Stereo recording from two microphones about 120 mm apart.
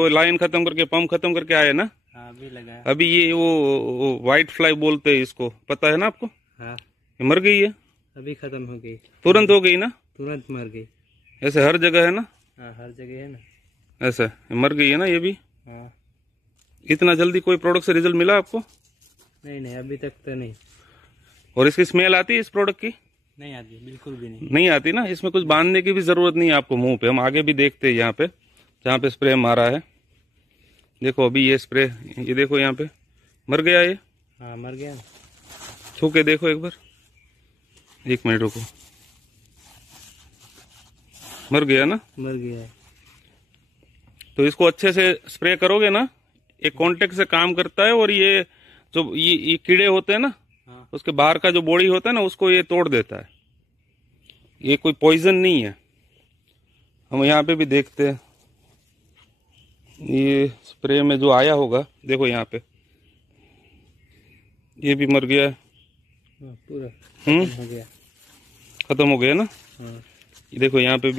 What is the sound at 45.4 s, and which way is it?
Speech, 20° right (ahead or behind).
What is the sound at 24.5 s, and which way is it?
Speech, 20° right (ahead or behind).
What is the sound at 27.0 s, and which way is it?
Speech, 30° right (ahead or behind).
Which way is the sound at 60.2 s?
20° right (ahead or behind).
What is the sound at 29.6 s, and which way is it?
Speech, 5° right (ahead or behind).